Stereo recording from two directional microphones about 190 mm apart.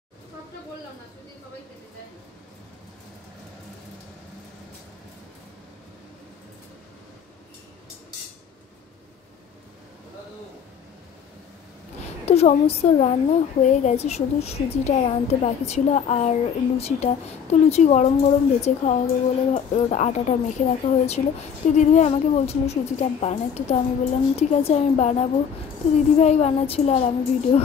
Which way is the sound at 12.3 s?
35° left (ahead or behind).